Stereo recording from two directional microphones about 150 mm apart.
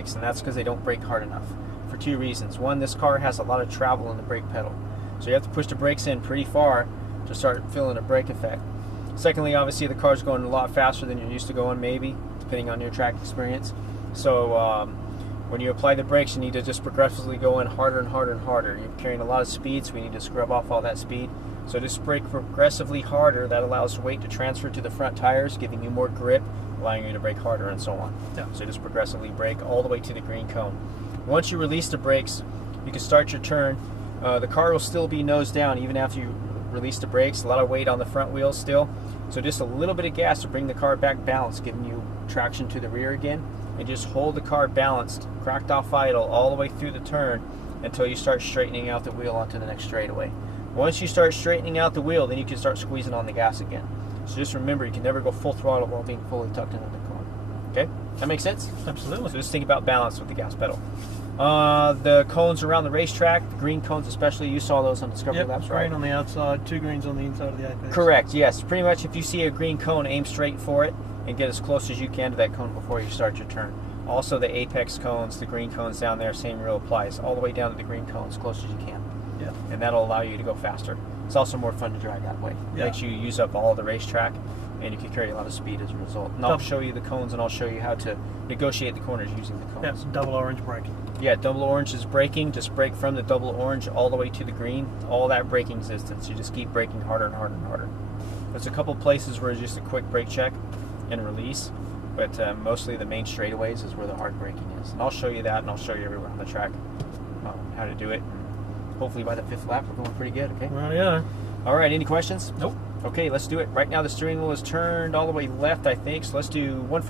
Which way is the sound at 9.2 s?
30° left (ahead or behind).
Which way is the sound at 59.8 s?
30° left (ahead or behind).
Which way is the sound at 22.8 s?
40° left (ahead or behind).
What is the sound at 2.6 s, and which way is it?
Speech, 30° left (ahead or behind).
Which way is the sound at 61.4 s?
35° left (ahead or behind).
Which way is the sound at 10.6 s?
40° left (ahead or behind).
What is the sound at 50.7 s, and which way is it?
Speech, 30° left (ahead or behind).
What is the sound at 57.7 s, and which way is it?
Speech, 35° left (ahead or behind).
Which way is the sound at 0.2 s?
30° left (ahead or behind).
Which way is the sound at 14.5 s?
35° left (ahead or behind).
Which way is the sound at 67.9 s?
30° left (ahead or behind).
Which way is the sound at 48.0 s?
30° left (ahead or behind).